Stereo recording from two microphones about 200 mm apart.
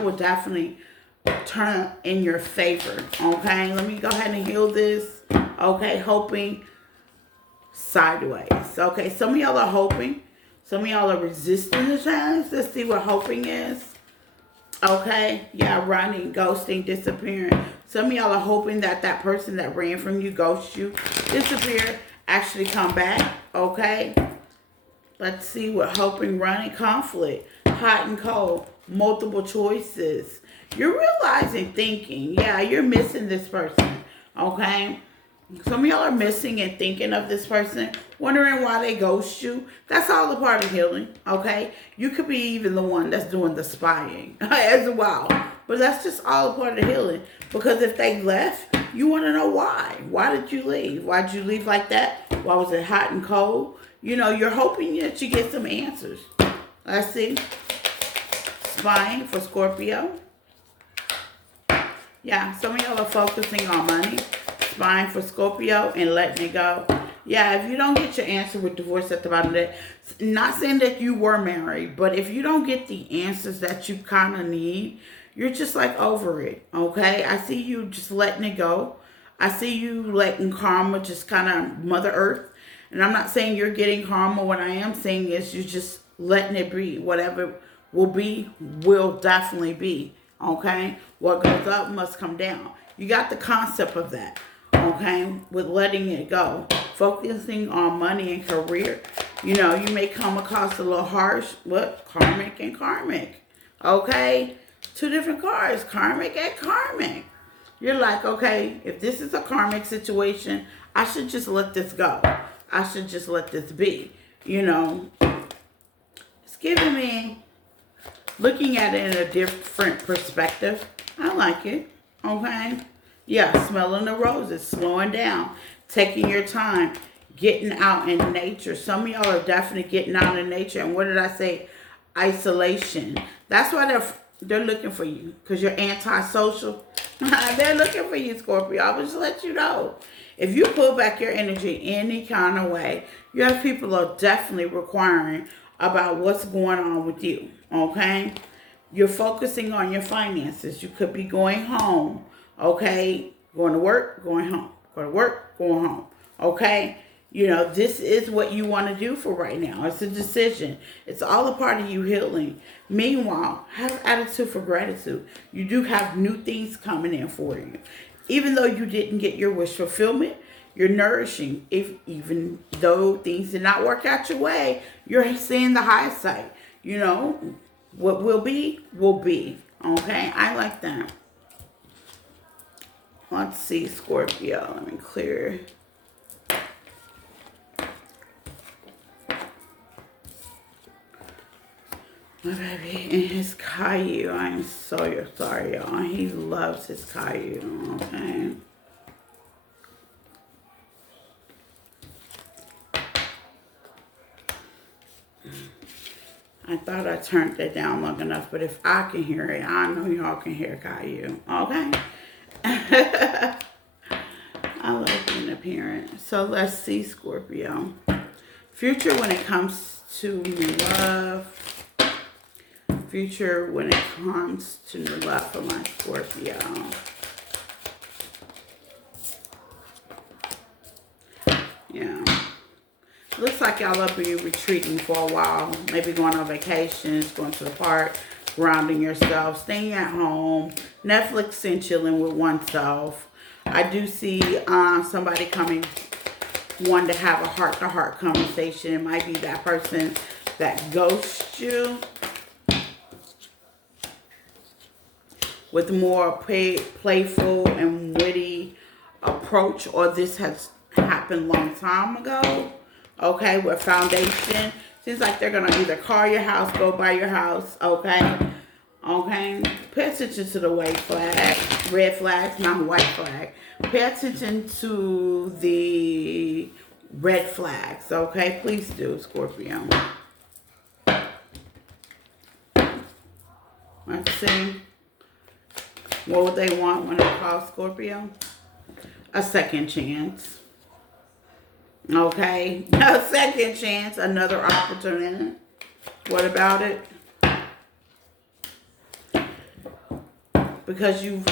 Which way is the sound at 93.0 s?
Centre (ahead or behind).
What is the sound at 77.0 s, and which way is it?
Speech, 5° right (ahead or behind).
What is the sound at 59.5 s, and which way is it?
Speech, centre (ahead or behind).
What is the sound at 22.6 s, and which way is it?
Speech, 5° right (ahead or behind).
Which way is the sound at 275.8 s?
Centre (ahead or behind).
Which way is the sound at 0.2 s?
Centre (ahead or behind).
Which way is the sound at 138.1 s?
Centre (ahead or behind).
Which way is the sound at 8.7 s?
Centre (ahead or behind).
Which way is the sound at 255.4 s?
35° left (ahead or behind).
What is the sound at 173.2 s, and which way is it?
Speech, centre (ahead or behind).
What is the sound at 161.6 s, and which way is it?
A woman's voice, centre (ahead or behind).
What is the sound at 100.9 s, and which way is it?
A woman's voice, centre (ahead or behind).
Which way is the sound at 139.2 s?
Centre (ahead or behind).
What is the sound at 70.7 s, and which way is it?
Speech, centre (ahead or behind).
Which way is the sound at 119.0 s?
25° left (ahead or behind).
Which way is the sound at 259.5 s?
Centre (ahead or behind).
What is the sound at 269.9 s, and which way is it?
Speech, centre (ahead or behind).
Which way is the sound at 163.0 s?
Centre (ahead or behind).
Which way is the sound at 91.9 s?
5° right (ahead or behind).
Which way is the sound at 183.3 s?
5° right (ahead or behind).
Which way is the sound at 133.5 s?
Centre (ahead or behind).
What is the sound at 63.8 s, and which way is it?
Speech, 25° left (ahead or behind).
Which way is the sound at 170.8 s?
Centre (ahead or behind).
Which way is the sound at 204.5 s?
50° left (ahead or behind).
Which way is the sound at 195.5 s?
Centre (ahead or behind).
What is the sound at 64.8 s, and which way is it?
Speech, centre (ahead or behind).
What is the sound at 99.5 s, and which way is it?
A woman's voice, 5° right (ahead or behind).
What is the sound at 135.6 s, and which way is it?
Speech, 5° right (ahead or behind).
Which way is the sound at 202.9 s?
35° left (ahead or behind).